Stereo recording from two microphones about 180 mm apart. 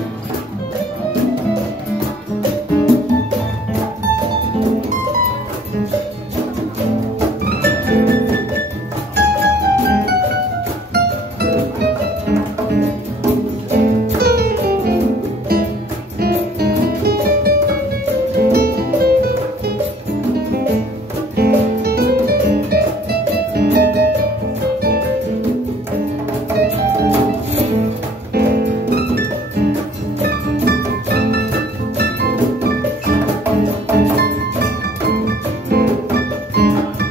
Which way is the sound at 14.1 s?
60° right (ahead or behind).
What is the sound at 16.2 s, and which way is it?
Music, 60° right (ahead or behind).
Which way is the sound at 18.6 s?
60° right (ahead or behind).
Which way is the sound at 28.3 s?
60° right (ahead or behind).